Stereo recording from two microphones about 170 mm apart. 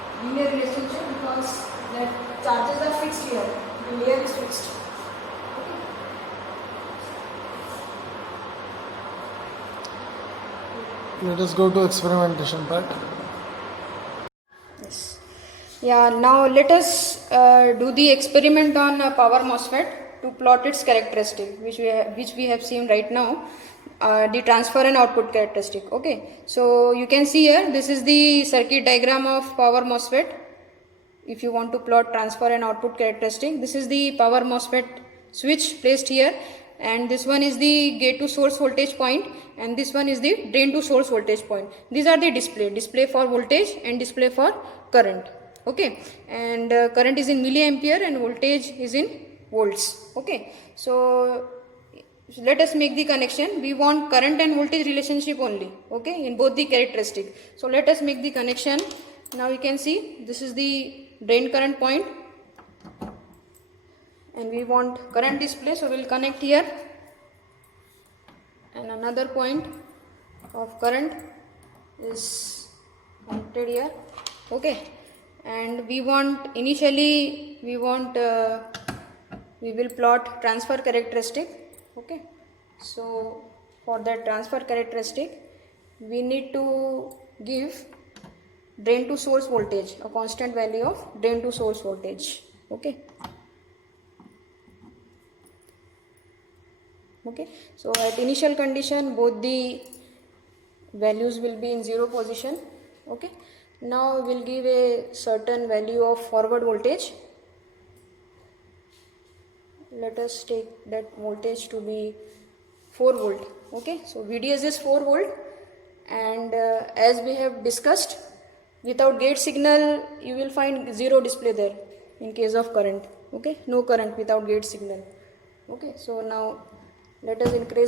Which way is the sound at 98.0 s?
40° right (ahead or behind).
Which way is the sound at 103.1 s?
75° right (ahead or behind).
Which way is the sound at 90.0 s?
60° right (ahead or behind).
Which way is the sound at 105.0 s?
20° right (ahead or behind).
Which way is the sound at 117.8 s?
Centre (ahead or behind).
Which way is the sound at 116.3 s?
55° right (ahead or behind).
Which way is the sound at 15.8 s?
40° right (ahead or behind).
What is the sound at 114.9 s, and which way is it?
A woman's voice, 65° right (ahead or behind).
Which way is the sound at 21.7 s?
45° right (ahead or behind).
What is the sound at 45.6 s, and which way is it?
A woman's voice, 50° right (ahead or behind).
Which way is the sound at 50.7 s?
40° right (ahead or behind).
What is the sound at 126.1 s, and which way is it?
A woman's voice, 65° right (ahead or behind).